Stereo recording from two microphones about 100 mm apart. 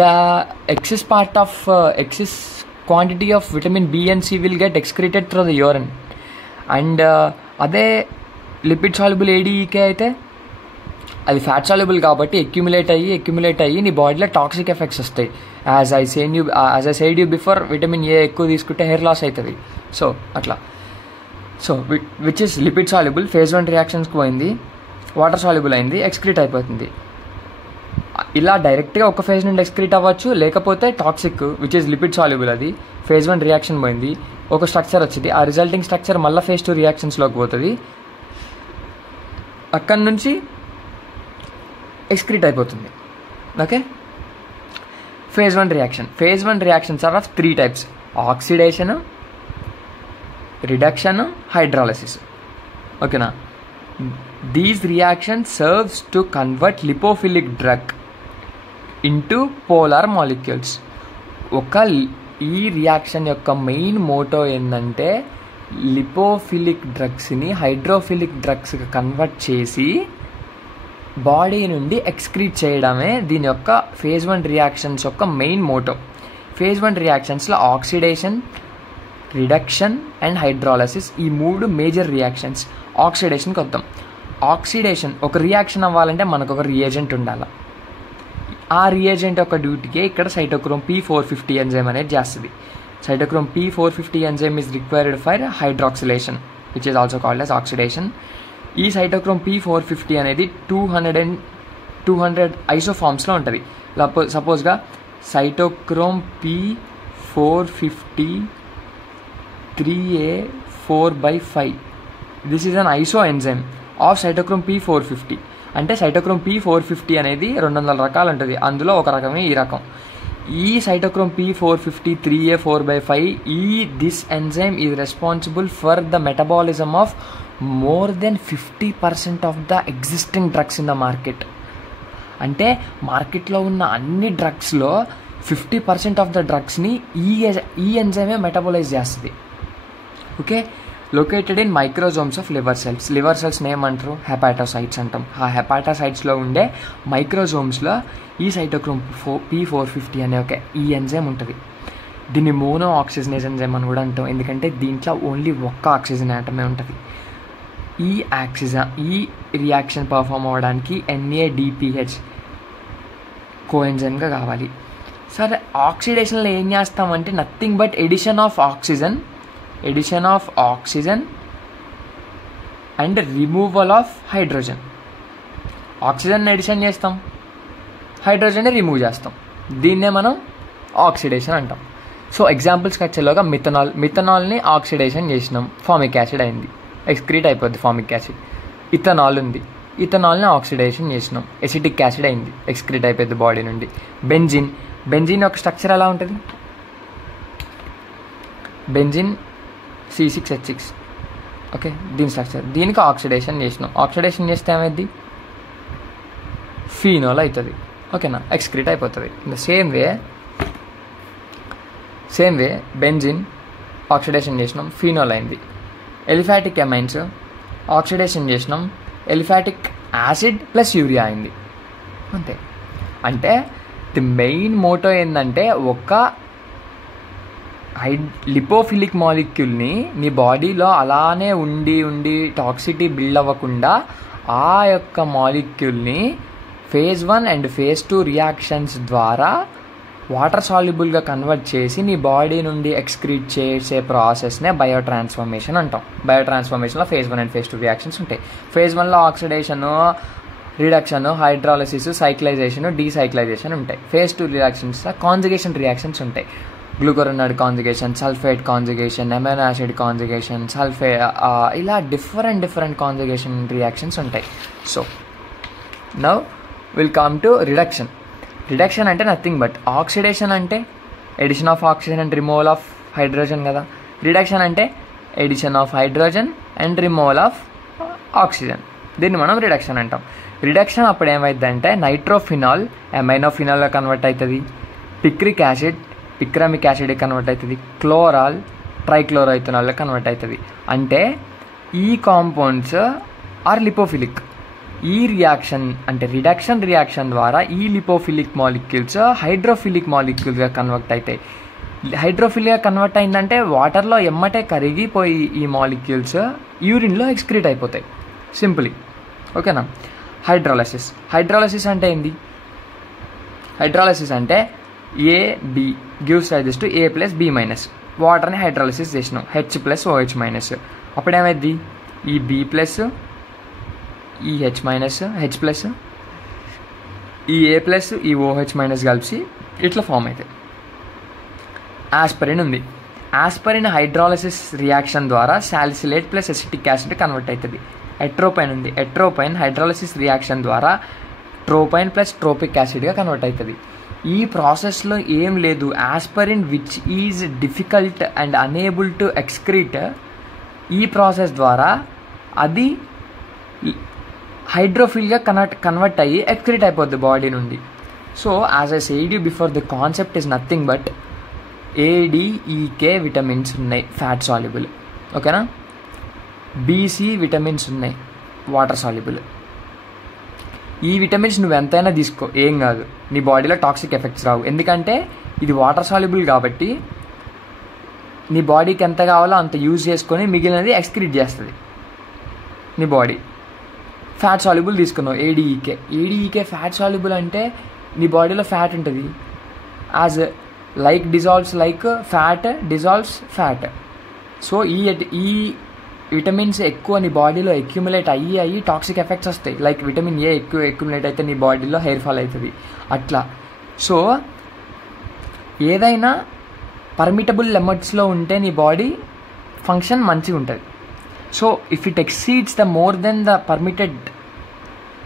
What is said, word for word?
The excess part of uh, excess quantity of vitamin B and C will get excreted through the urine. And uh, ade lipid soluble A D E K aithe adi fat soluble kabatti accumulate ayyi accumulate ayyi nee body lo toxic effects vastayi. As I said you uh, as I said you before, vitamin A ekku తీసుకుంటే hair loss aitadi. So atla so which is lipid soluble phase one reactions ku poyindi, water soluble ayindi, excrete అయిపోతుంది. ఇలా డైరెక్ట్గా ఒక phase నుండి excrete అవ్వచ్చు, లేకపోతే toxic which is lipid soluble అది phase one reaction పోయింది, ఒక స్ట్రక్చర్ వచ్చింది, ఆ రిజల్టింగ్ స్ట్రక్చర్ మళ్ళీ ఫేజ్ టూ రియాక్షన్స్లోకి పోతుంది, అక్కడి నుంచి ఎక్స్క్రీట్ అయిపోతుంది. Okay, phase one reaction phase one reactions are of three types: oxidation, reduction, hydrolysis. ఓకేనా, these reactions serves to convert lipophilic drug into polar molecules. ఒక ఈ రియాక్షన్ యొక్క మెయిన్ మోటో ఏంటంటే లిపోఫిలిక్ డ్రగ్స్ని హైడ్రోఫిలిక్ డ్రగ్స్కి కన్వర్ట్ చేసి body నుండి excrete చేయడమే దీని యొక్క ఫేజ్ వన్ రియాక్షన్స్ యొక్క main motto. Phase one రియాక్షన్స్లో oxidation, reduction and hydrolysis ఈ మూడు మేజర్ రియాక్షన్స్. ఆక్సిడేషన్కి వద్దాం. ఆక్సిడేషన్ ఒక రియాక్షన్ అవ్వాలంటే మనకు ఒక రియేజెంట్ ఉండాలి. ఆ రియేజెంట్ యొక్క డ్యూటీకే ఇక్కడ cytochrome P four fifty enzyme అనేది చేస్తుంది. Cytochrome P four fifty enzyme is required for hydroxylation which is also called as oxidation. ఈ సైటోక్రోమ్ పీ ఫోర్ ఫిఫ్టీ అనేది two hundred and two hundred ఐసోఫార్మ్స్లో ఉంటుంది. సపోజ్గా cytochrome P four fifty three A four by five this is an ఐసో enzyme of cytochrome P four fifty. అంటే cytochrome P four fifty అనేది రెండు వందల రకాలు ఉంటుంది, అందులో ఒక రకమే ఈ రకం. ఈ cytochrome P four fifty three A four by five ఈ this enzyme is responsible for the metabolism of more than fifty percent of the existing drugs in the market. అంటే మార్కెట్లో ఉన్న అన్ని డ్రగ్స్లో ఫిఫ్టీ పర్సెంట్ ఆఫ్ ద డ్రగ్స్ని ఈ ఈ ఎంజైమే metabolise చేస్తుంది. Okay, located in మైక్రోజోమ్స్ of liver cells. Liver సెల్స్ని ఏమంటారు? Hepatocytes అంటాం. ఆ హెపాటోసైట్స్లో ఉండే మైక్రోజోమ్స్లో ఈ సైటోక్రోమ్ ఫో పీ ఫోర్ ఫిఫ్టీ అనే ఒక ఈ ఎంజైమ్ ఉంటుంది. దీన్ని మోనో ఆక్సిజనేజ్ ఎంజైమ్ అని కూడా అంటాం, ఎందుకంటే దీంట్లో ఓన్లీ ఒక్క ఆక్సిజన్ ఆటమే ఉంటుంది. ఈ ఆక్సిజన్ ఈ రియాక్షన్ పర్ఫామ్ అవ్వడానికి ఎన్ఏడిపిహెచ్ కోఎంజైమ్గా కావాలి. సరే, ఆక్సిడేషన్లో ఏం చేస్తామంటే nothing but edition of oxygen edition of oxygen and removal of hydrogen. Oxygen edition చేస్తాం, హైడ్రోజన్ని రిమూవ్ చేస్తాం, దీన్నే మనం ఆక్సిడేషన్ అంటాం. సో ఎగ్జాంపుల్స్కి వచ్చేలోగా మిథనాల్ మిథనాల్ని ఆక్సిడేషన్ చేసినాం, ఫార్మిక్ యాసిడ్ అయింది, ఎక్స్క్రీట్ అయిపోద్ది ఫార్మిక్ యాసిడ్. ఇథనాల్ ఉంది, ఇథనాల్ని ఆక్సిడేషన్ చేసినాం, ఎసిటిక్ యాసిడ్ అయింది, ఎక్స్క్రీట్ అయిపోద్ది బాడీ నుండి. బెంజిన్ బెంజిన్ యొక్క స్ట్రక్చర్ ఎలా ఉంటుంది? Benzene C six H six. Okay, దీని స్ట్రక్చర్. దీనికి ఆక్సిడేషన్ చేసినాం, ఆక్సిడేషన్ చేస్తే ఏమైంది? ఫీనోల్ అవుతుంది. ఓకేనా, ఎక్స్క్రీట్ అయిపోతుంది. In the same way same way benzene oxidation చేసినాం, ఫీనోల్ అయింది. ఎలిఫాటిక్ అమైన్స్ ఆక్సిడేషన్ చేసినాం, ఎలిఫాటిక్ యాసిడ్ ప్లస్ యూరియా అయింది. అంతే. అంటే ది మెయిన్ మోటో ఏంటంటే ఒక హై లిపోఫిలిక్ మాలిక్యూల్ని నీ బాడీలో అలానే ఉండి ఉండి టాక్సిటీ బిల్డ్ అవ్వకుండా ఆ యొక్క మాలిక్యూల్ని phase one and phase two reactions ద్వారా వాటర్ సాల్యుబుల్గా కన్వర్ట్ చేసి నీ బాడీ నుండి ఎక్స్క్రీట్ చేసే ప్రాసెస్నే బయో ట్రాన్స్ఫర్మేషన్ అంటాం. Bio ట్రాన్స్ఫర్మేషన్లో phase one and phase two reactions ఉంటాయి. ఫేజ్ వన్లో ఆక్సిడేషను, రిడక్షన్, హైడ్రాలసిస్, సైక్లైజేషన్, డీసైక్లైజేషన్ ఉంటాయి. Phase two reactions conjugation reactions ఉంటాయి. గ్లూకోరనైడ్ conjugation, sulphate conjugation, amino acid conjugation, సల్ఫే ఇలా డిఫరెంట్ డిఫరెంట్ కాంజుగేషన్ రియాక్షన్స్ ఉంటాయి. So now will come to reduction. Reduction అంటే nothing but oxidation అంటే edition of oxygen and removal of hydrogen కదా. Reduction అంటే edition of hydrogen and removal of oxygen. దీన్ని మనం reduction అంటాం. Reduction అప్పుడు ఏమైందంటే నైట్రోఫినాల్ అమైనోఫినాల్గా కన్వర్ట్ అవుతుంది, పిక్రిక్ యాసిడ్ పిక్రమిక్ యాసిడ్ కన్వర్ట్ అవుతుంది, క్లోరాల్ ట్రైక్లోరోఇథనాల్లో కన్వర్ట్ అవుతుంది. అంటే ఈ కాంపౌండ్స్ ఆర్ లిపోఫిలిక్. ఈ రియాక్షన్ అంటే రిడక్షన్ రియాక్షన్ ద్వారా ఈ లిపోఫిలిక్ మాలిక్యూల్స్ హైడ్రోఫిలిక్ మాలిక్యూల్స్గా కన్వర్ట్ అవుతాయి. హైడ్రోఫిలిక్గా కన్వర్ట్ అయిందంటే వాటర్లో ఎమ్మటే కరిగిపోయి ఈ మాలిక్యూల్స్ యూరిన్లో ఎక్స్క్రీట్ అయిపోతాయి. సింపుల్లీ ఓకేనా. హైడ్రాలసిస్ హైడ్రాలసిస్ అంటే ఏంది? హైడ్రాలసిస్ అంటే A B gives rises to A plus B minus. వాటర్ని హైడ్రాలసిస్ చేసినాం, హెచ్ ప్లస్ ఓహెచ్ మైనస్. అప్పుడు ఏమైంది? ఈ బి ప్లస్ ఈ హెచ్ మైనస్ హెచ్ ప్లస్ ఈ ఏ ప్లస్ ఈ ఓహెచ్ మైనస్ కలిసి ఇట్లా ఫామ్ అవుతాయి. ఆస్పరిన్ ఉంది. ఆస్పరిన్ హైడ్రాలసిస్ రియాక్షన్ ద్వారా salicylate plus acetic acid convert అవుతుంది. ఎట్రోపైన్ ఉంది. ఎట్రోపైన్ హైడ్రాలసిస్ రియాక్షన్ ద్వారా ట్రోపైన్ ప్లస్ ట్రోపిక్ యాసిడ్గా కన్వర్ట్ అవుతుంది. ఈ ప్రాసెస్లో ఏం లేదు, ఆస్పరిన్ which is difficult and unable to excrete, ఈ ప్రాసెస్ ద్వారా అది హైడ్రోఫిల్గా కన్వర్ట్ కన్వర్ట్ అయ్యి ఎక్స్క్రీట్ అయిపోద్ది బాడీ నుండి. So as I said you before, the concept is nothing but ADEK vitamins ఉన్నాయి ఫ్యాట్ సాల్యుబుల్, ఓకేనా. బీసీ విటమిన్స్ ఉన్నాయి వాటర్ సాల్యుబుల్. ఈ విటమిన్స్ నువ్వు ఎంతైనా తీసుకో, ఏం కాదు, నీ బాడీలో టాక్సిక్ ఎఫెక్ట్స్ రావు. ఎందుకంటే ఇది వాటర్ సాల్యుబుల్ కాబట్టి నీ బాడీకి ఎంత కావాలో అంత యూజ్ చేసుకొని మిగిలినది ఎక్స్క్రీట్ చేస్తుంది నీ బాడీ. ఫ్యాట్ సాల్యుబుల్ తీసుకున్నావు ఏడిఈకే. ఏడిఈకే ఫ్యాట్ సాల్యుబుల్ అంటే నీ బాడీలో ఫ్యాట్ ఉంటుంది. As like dissolves like fat dissolves fat. So ఈ ఈ విటమిన్స్ ఎక్కువ నీ బాడీలో అక్యుములేట్ అయ్యి అయ్యి టాక్సిక్ ఎఫెక్ట్స్ వస్తాయి. లైక్ విటమిన్ ఏ ఎక్కువ అక్యుములేట్ అయితే నీ బాడీలో హెయిర్ ఫాల్ అవుతుంది అట్లా. సో ఏదైనా పర్మిటబుల్ లిమిట్స్లో ఉంటే నీ బాడీ ఫంక్షన్ మంచిగా ఉంటుంది. So if it exceeds the more than the permitted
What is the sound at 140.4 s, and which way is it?
Speech, 25° right (ahead or behind).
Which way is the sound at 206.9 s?
50° right (ahead or behind).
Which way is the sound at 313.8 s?
35° right (ahead or behind).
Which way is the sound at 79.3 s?
30° right (ahead or behind).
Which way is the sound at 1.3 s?
90° right.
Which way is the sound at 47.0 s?
20° right (ahead or behind).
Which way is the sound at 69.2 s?
25° right (ahead or behind).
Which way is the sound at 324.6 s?
20° right (ahead or behind).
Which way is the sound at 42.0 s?
45° right (ahead or behind).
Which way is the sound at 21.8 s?
45° right (ahead or behind).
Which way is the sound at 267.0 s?
25° right (ahead or behind).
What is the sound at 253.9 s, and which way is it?
Speech, 30° right (ahead or behind).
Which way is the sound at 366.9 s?
35° right (ahead or behind).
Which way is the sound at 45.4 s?
30° right (ahead or behind).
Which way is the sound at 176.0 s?
40° right (ahead or behind).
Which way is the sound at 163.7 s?
35° right (ahead or behind).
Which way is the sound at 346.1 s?
30° right (ahead or behind).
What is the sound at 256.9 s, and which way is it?
Speech, 30° right (ahead or behind).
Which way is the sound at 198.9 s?
40° right (ahead or behind).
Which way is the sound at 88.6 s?
30° right (ahead or behind).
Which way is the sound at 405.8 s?
30° right (ahead or behind).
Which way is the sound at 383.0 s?
25° right (ahead or behind).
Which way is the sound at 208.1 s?
45° right (ahead or behind).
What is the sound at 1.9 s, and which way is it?
Speech, 55° right (ahead or behind).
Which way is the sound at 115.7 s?
35° right (ahead or behind).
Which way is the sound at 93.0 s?
30° right (ahead or behind).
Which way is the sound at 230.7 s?
30° right (ahead or behind).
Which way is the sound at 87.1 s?
15° right (ahead or behind).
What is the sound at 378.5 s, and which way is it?
Speech, 30° right (ahead or behind).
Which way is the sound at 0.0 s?
50° right (ahead or behind).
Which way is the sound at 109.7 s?
45° right (ahead or behind).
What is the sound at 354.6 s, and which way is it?
Speech, 25° right (ahead or behind).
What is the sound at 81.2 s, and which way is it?
Speech, 20° right (ahead or behind).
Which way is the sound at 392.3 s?
30° right (ahead or behind).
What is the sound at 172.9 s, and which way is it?
A woman's voice, 40° right (ahead or behind).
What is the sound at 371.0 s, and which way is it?
A man's voice, 30° right (ahead or behind).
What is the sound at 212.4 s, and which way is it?
Speech, 35° right (ahead or behind).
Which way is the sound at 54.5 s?
35° right (ahead or behind).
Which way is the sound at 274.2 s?
30° right (ahead or behind).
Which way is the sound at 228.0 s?
30° right (ahead or behind).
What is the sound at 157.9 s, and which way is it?
Speech, 25° right (ahead or behind).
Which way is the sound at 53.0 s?
35° right (ahead or behind).